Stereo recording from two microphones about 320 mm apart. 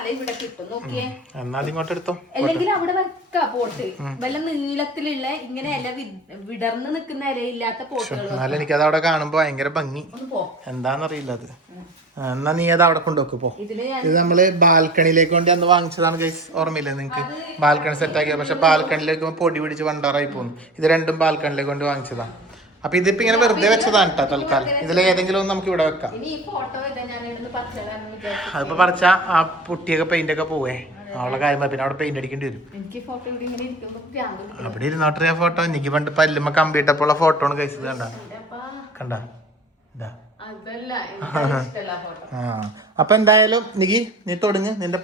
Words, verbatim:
ഇവിടെ കിട്ടും. നോക്കിയേ, അല്ലെങ്കിൽ അവിടെ വെക്ക പോട്ട് വല്ല നീളത്തിലുള്ള ഇങ്ങനെ ഇല വിടർന്ന് നിൽക്കുന്ന ഇലയില്ലാത്ത പോട്ടുകൾ. എനിക്ക് അത് അവിടെ കാണുമ്പോ ഭയങ്കര ഭംഗി, എന്താന്നറിയില്ല അത്. എന്നാ നീ അത് അവിടെ കൊണ്ടുവെക്ക് പോ. ഇത് നമ്മള് ബാൽക്കണിയിലേക്ക് കൊണ്ട് അന്ന് വാങ്ങിച്ചതാണ് ഗൈസ്, ഓർമ്മയില്ലേ നിങ്ങക്ക്? ബാൽക്കണി സെറ്റ് ആക്കിയത്, പക്ഷെ ബാൽക്കണിയിലേക്ക് പൊടി പിടിച്ച് വണ്ടാറായി പോന്നു. ഇത് രണ്ടും ബാൽക്കണിയിലേക്ക് കൊണ്ട് വാങ്ങിച്ചതാ. അപ്പൊ ഇതിപ്പോ ഇങ്ങനെ വെറുതെ വെച്ചതാണ് കേട്ടോ തൽക്കാലം. ഇതിൽ ഏതെങ്കിലും ഒന്ന് നമുക്ക് ഇവിടെ വെക്കാം. അതിപ്പോ പറിച്ച ആ പൊട്ടിയൊക്കെ പെയിന്റ് ഒക്കെ പോവേ, അവളെ കാര്യം പിന്നെ അവിടെ പെയിന്റ് അടിക്കേണ്ടി വരും. അവിടെ ഇരുന്നോട്ടേ ആ ഫോട്ടോ. എനിക്ക് പണ്ട് പല്ലുമ്മ കമ്പിട്ടപ്പോഴുള്ള ഫോട്ടോ ആണ് കഴിച്ചത്. കണ്ട കണ്ട ഇതാ. ആ അപ്പൊ എന്തായാലും നിക്ക് നീ തുടങ്ങ് നിന്റെ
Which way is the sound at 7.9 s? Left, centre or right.
Centre.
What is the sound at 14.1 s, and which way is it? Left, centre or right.
A man's voice, right.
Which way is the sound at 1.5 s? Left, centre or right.
Centre.